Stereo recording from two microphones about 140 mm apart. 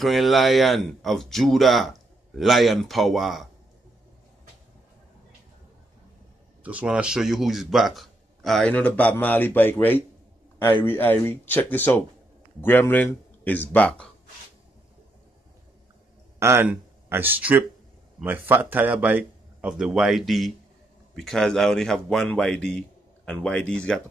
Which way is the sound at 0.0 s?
Centre (ahead or behind).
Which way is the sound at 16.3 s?
20° right (ahead or behind).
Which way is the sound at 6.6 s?
10° right (ahead or behind).